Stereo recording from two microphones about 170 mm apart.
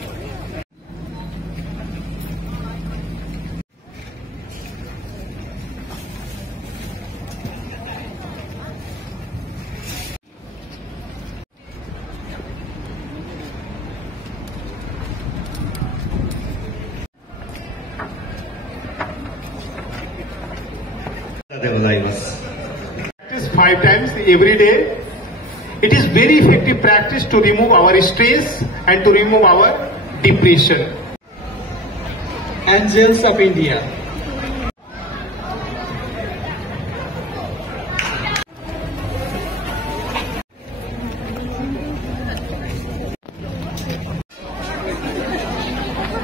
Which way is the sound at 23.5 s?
55° left (ahead or behind).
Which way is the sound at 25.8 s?
55° left (ahead or behind).